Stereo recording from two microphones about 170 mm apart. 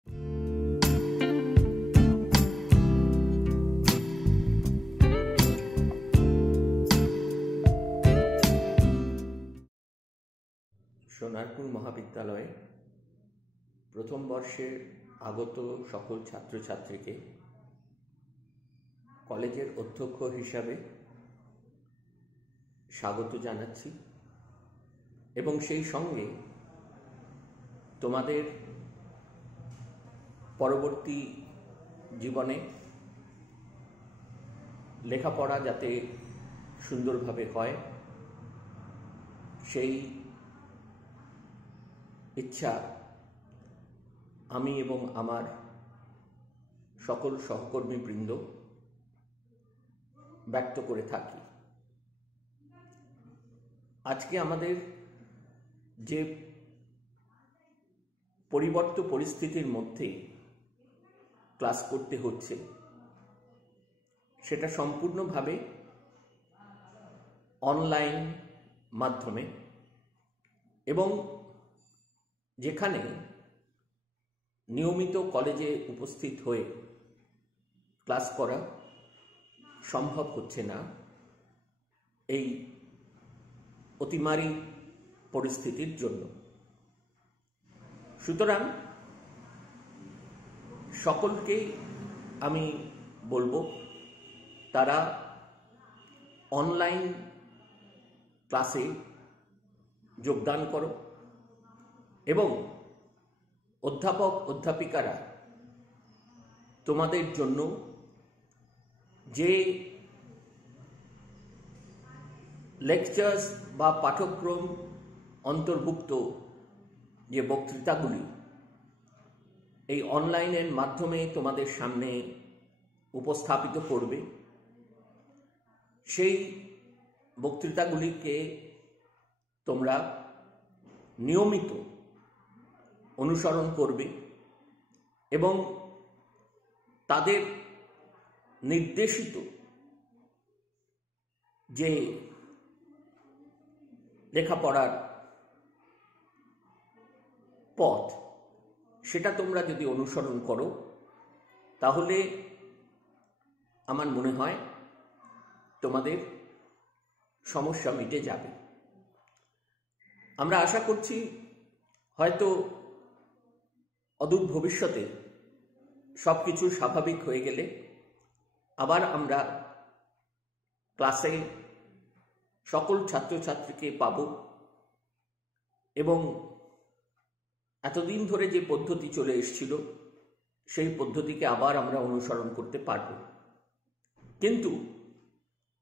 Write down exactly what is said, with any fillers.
সোনারপুর মহাবিদ্যালয়ে প্রথম বর্ষের আগত সকল ছাত্রছাত্রীকে কলেজের অধ্যক্ষ হিসাবে স্বাগত জানাচ্ছি এবং সেই সঙ্গে তোমাদের পরবর্তী জীবনে লেখাপড়া যাতে সুন্দরভাবে হয় সেই ইচ্ছা আমি এবং আমার সকল সহকর্মীবৃন্দ ব্যক্ত করে থাকি। আজকে আমাদের যে পরিবর্তিত পরিস্থিতির মধ্যে ক্লাস করতে হচ্ছে সেটা সম্পূর্ণভাবে অনলাইন মাধ্যমে এবং যেখানে নিয়মিত কলেজে উপস্থিত হয়ে ক্লাস করা সম্ভব হচ্ছে না এই অতিমারী পরিস্থিতির জন্য। সুতরাং সকলকেই আমি বলবো তারা অনলাইন ক্লাসে যোগদান করো এবং অধ্যাপক অধ্যাপিকারা তোমাদের জন্য যে লেকচার্স বা পাঠ্যক্রম অন্তর্ভুক্ত যে বক্তৃতাগুলি এই অনলাইনের মাধ্যমে তোমাদের সামনে উপস্থাপিত করবে সেই বক্তৃতাগুলিকে তোমরা নিয়মিত অনুসরণ করবে এবং তাদের নির্দেশিত যে লেখাপড়ার পথ সেটা তোমরা যদি অনুসরণ করো তাহলে আমার মনে হয় তোমাদের সমস্যা মিটে যাবে। আমরা আশা করছি হয়তো অদূর ভবিষ্যতে সব কিছু স্বাভাবিক হয়ে গেলে আবার আমরা ক্লাসে সকল ছাত্রছাত্রীকে পাব এবং এতদিন ধরে যে পদ্ধতি চলে এসেছিল সেই পদ্ধতিকে আবার আমরা অনুসরণ করতে পারব। কিন্তু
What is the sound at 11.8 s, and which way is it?
Speech, 30° right (ahead or behind).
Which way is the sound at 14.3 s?
30° right (ahead or behind).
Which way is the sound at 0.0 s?
Centre (ahead or behind).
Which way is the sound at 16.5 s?
30° right (ahead or behind).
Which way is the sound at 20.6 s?
15° right (ahead or behind).